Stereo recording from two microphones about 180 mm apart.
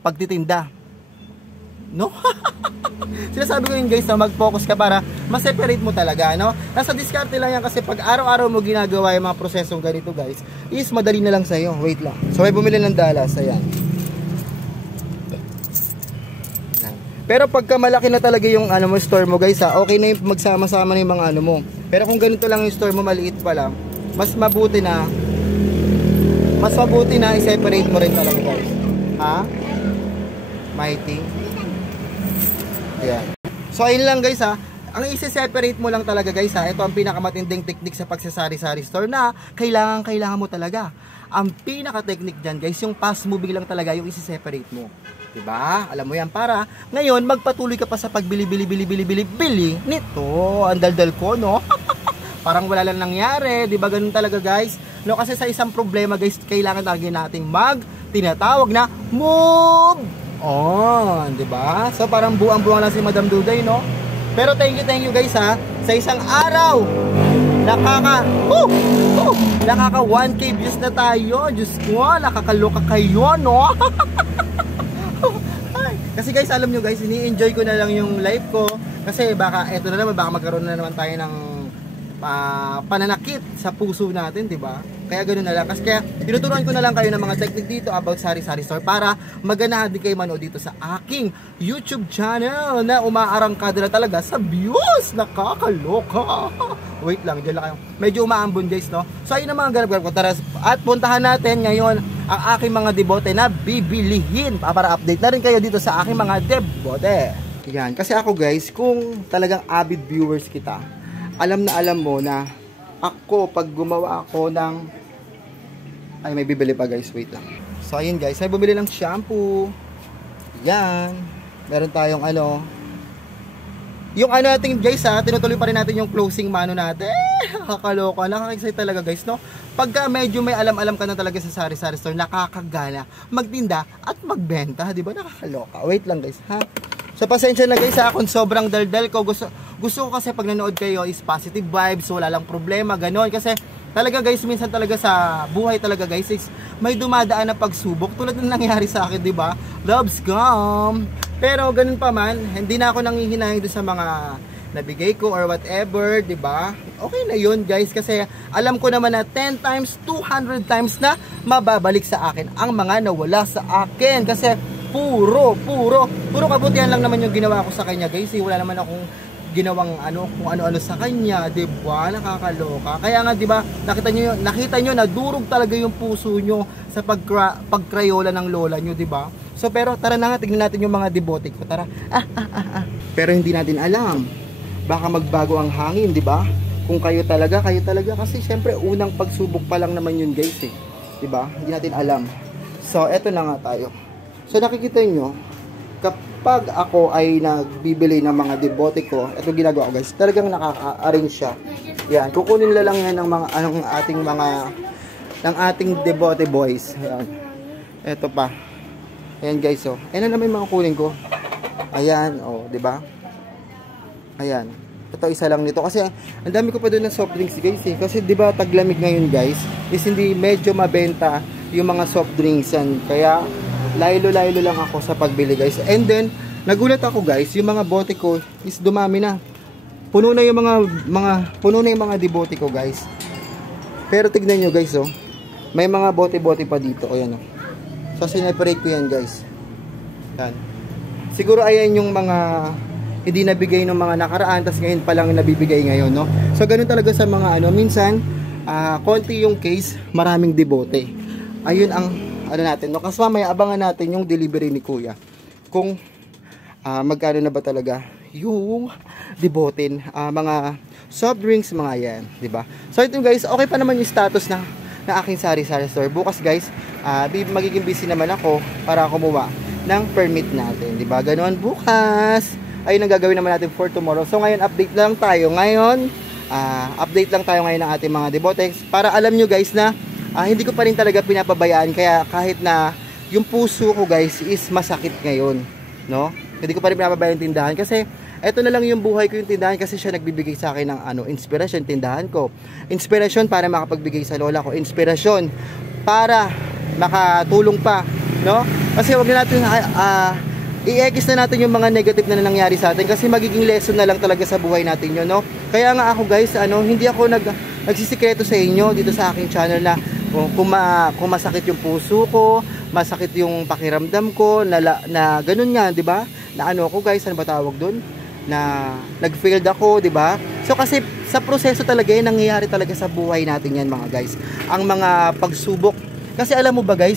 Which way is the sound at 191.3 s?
20° right (ahead or behind).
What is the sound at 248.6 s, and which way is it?
A man's voice, 5° right (ahead or behind).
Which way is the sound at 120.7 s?
30° left (ahead or behind).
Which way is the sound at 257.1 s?
5° left (ahead or behind).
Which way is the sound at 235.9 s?
15° right (ahead or behind).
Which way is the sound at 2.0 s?
10° right (ahead or behind).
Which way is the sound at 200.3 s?
5° right (ahead or behind).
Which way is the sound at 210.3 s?
10° left (ahead or behind).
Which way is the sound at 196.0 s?
5° right (ahead or behind).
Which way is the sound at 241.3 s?
10° right (ahead or behind).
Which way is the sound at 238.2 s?
20° left (ahead or behind).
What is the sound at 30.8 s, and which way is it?
Speech, 5° right (ahead or behind).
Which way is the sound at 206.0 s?
15° right (ahead or behind).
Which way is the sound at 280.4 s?
5° right (ahead or behind).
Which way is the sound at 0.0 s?
5° right (ahead or behind).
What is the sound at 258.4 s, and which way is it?
Speech, 5° right (ahead or behind).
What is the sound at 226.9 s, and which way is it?
Speech, 15° right (ahead or behind).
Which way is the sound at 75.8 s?
15° right (ahead or behind).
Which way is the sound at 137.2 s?
20° left (ahead or behind).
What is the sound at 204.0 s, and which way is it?
Speech, 10° left (ahead or behind).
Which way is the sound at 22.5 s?
Centre (ahead or behind).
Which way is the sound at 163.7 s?
10° right (ahead or behind).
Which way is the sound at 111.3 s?
Centre (ahead or behind).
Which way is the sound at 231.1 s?
Centre (ahead or behind).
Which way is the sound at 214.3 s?
15° left (ahead or behind).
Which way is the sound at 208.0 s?
5° right (ahead or behind).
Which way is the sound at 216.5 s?
5° right (ahead or behind).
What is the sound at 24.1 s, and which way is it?
Speech, 5° right (ahead or behind).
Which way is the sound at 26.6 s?
10° right (ahead or behind).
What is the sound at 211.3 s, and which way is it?
Bird, 30° right (ahead or behind).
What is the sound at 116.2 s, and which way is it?
Speech, 10° right (ahead or behind).